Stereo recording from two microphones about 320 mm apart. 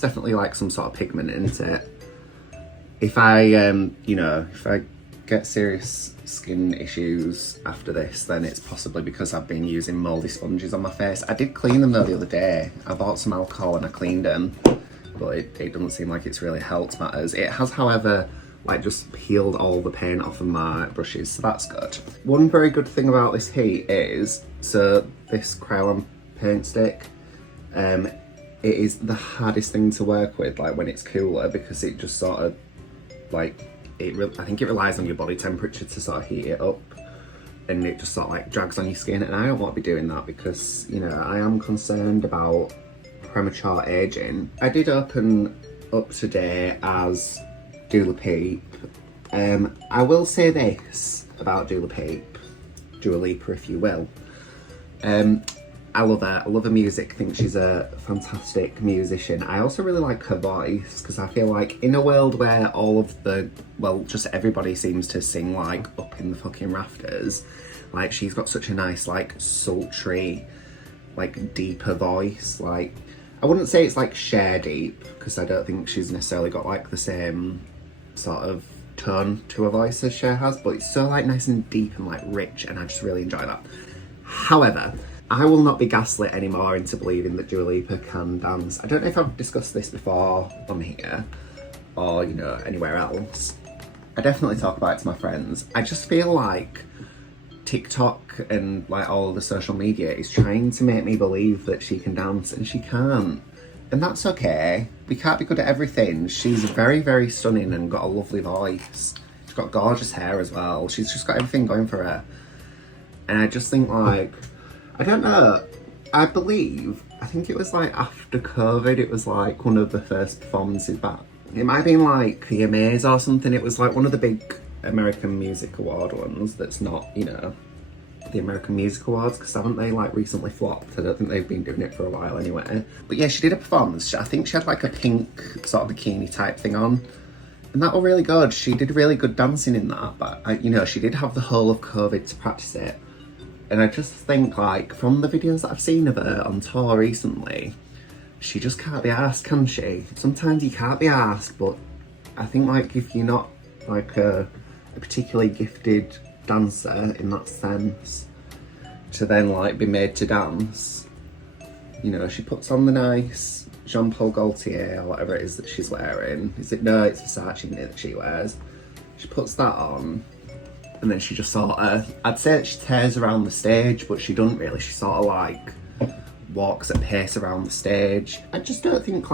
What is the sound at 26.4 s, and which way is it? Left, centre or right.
Speech, centre.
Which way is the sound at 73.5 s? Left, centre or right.
Centre.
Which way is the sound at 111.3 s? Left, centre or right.
Centre.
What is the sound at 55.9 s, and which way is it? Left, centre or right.
Speech, centre.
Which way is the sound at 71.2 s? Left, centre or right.
Centre.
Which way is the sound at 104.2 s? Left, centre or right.
Centre.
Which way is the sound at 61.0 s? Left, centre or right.
Centre.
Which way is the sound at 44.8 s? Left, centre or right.
Centre.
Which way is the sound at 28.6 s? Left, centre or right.
Centre.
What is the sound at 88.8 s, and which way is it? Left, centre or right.
Speech, centre.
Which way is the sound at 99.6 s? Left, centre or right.
Centre.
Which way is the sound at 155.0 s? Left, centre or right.
Centre.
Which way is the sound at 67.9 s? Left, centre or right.
Centre.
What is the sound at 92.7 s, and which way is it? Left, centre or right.
Speech, centre.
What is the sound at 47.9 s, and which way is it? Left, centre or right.
Speech, centre.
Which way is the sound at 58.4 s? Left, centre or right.
Centre.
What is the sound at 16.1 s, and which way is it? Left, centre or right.
Speech, centre.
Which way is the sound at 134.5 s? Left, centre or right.
Centre.